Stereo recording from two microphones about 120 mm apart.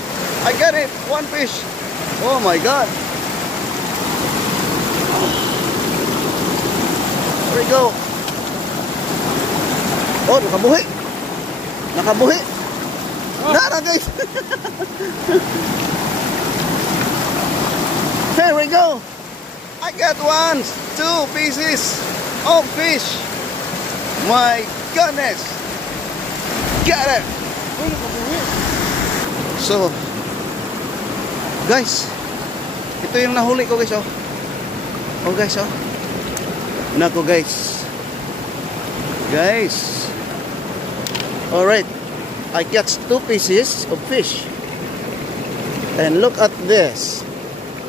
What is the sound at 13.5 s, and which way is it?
Speech, 30° right (ahead or behind).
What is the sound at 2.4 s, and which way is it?
Speech, 15° right (ahead or behind).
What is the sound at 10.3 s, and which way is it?
Speech, 25° right (ahead or behind).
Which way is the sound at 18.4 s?
25° right (ahead or behind).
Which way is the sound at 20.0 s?
5° right (ahead or behind).